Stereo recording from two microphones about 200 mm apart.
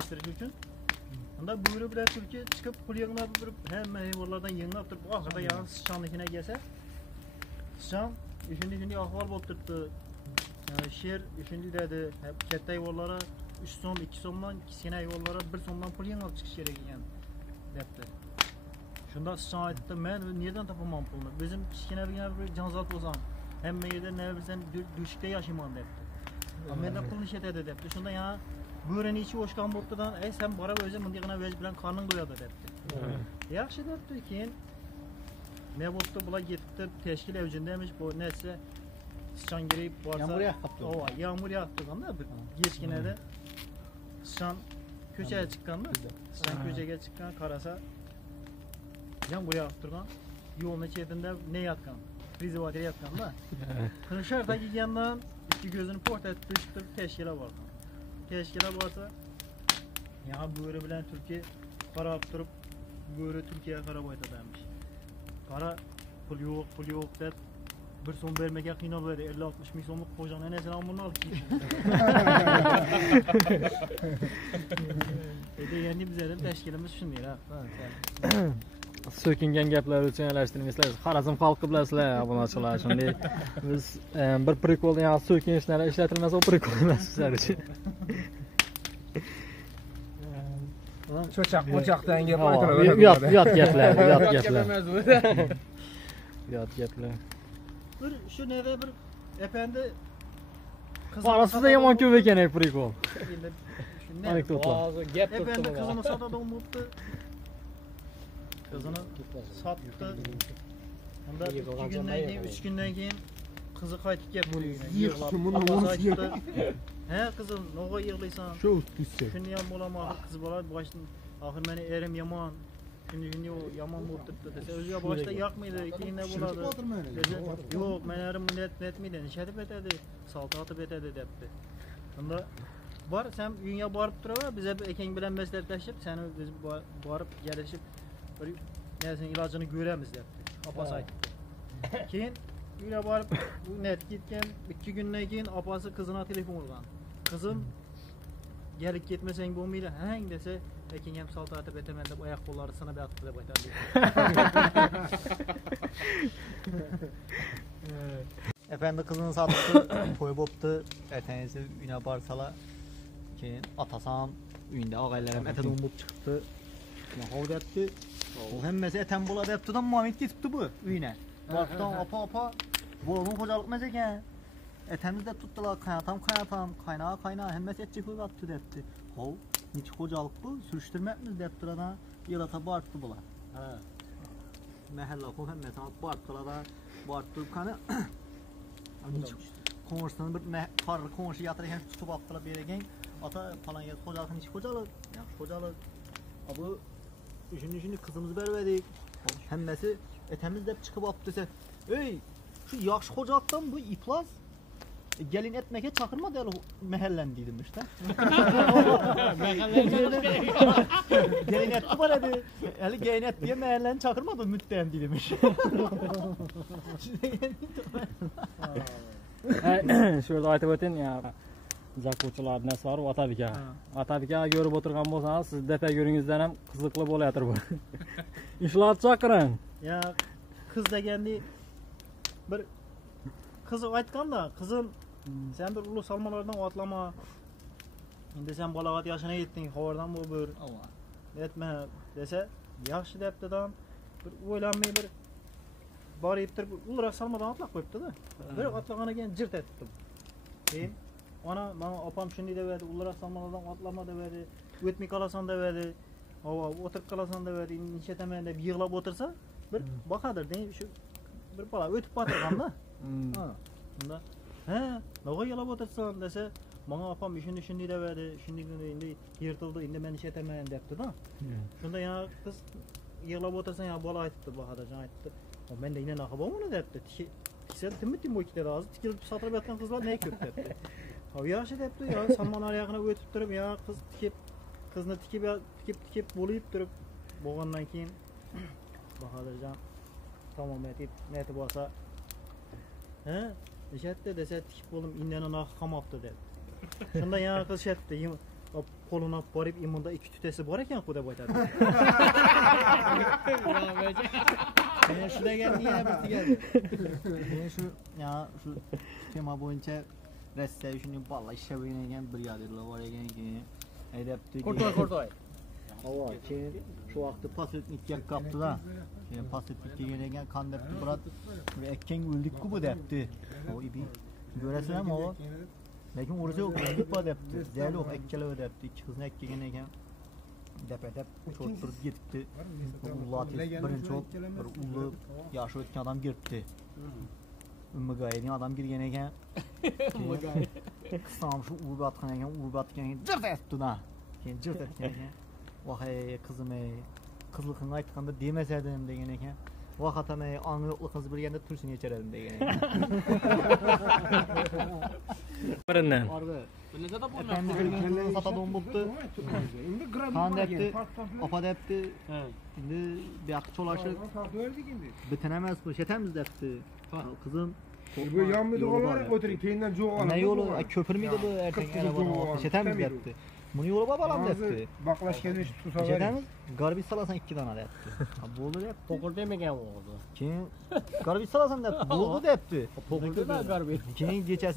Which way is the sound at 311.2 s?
10° right (ahead or behind).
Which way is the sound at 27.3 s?
5° left (ahead or behind).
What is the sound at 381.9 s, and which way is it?
Speech, 35° right (ahead or behind).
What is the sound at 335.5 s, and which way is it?
Speech, 5° left (ahead or behind).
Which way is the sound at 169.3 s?
5° right (ahead or behind).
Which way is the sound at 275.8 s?
15° left (ahead or behind).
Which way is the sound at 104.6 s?
35° right (ahead or behind).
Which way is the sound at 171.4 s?
25° left (ahead or behind).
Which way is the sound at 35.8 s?
15° left (ahead or behind).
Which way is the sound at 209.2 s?
35° left (ahead or behind).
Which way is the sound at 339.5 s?
25° left (ahead or behind).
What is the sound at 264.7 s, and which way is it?
Speech, 10° left (ahead or behind).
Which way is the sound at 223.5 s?
20° right (ahead or behind).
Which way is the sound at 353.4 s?
40° left (ahead or behind).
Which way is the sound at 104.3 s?
15° right (ahead or behind).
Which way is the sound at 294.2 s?
25° left (ahead or behind).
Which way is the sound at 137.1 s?
15° left (ahead or behind).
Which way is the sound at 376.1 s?
10° right (ahead or behind).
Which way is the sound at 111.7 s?
30° right (ahead or behind).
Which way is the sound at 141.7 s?
35° right (ahead or behind).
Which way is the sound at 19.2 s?
10° left (ahead or behind).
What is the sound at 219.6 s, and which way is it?
Speech, 25° right (ahead or behind).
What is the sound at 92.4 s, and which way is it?
Speech, 10° right (ahead or behind).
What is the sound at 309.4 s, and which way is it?
Speech, 20° left (ahead or behind).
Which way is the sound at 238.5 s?
Centre (ahead or behind).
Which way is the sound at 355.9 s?
20° left (ahead or behind).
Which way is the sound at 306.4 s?
45° right (ahead or behind).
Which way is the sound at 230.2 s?
15° left (ahead or behind).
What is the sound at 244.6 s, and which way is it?
Speech, 40° left (ahead or behind).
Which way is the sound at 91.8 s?
25° right (ahead or behind).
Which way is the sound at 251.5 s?
10° left (ahead or behind).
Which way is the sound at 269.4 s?
20° left (ahead or behind).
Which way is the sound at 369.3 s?
55° right (ahead or behind).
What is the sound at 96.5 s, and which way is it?
Speech, 10° right (ahead or behind).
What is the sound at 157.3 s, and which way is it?
Speech, 10° right (ahead or behind).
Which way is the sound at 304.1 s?
50° left (ahead or behind).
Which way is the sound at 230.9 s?
30° right (ahead or behind).